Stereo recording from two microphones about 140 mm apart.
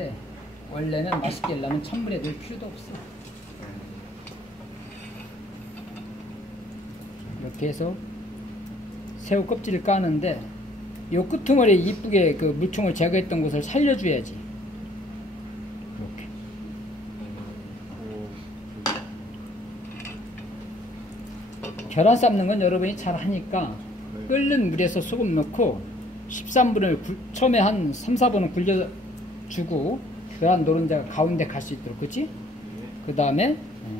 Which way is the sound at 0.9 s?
40° left (ahead or behind).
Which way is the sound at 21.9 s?
55° left (ahead or behind).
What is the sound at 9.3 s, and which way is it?
A woman's voice, 60° left (ahead or behind).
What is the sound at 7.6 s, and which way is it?
A woman's voice, 60° left (ahead or behind).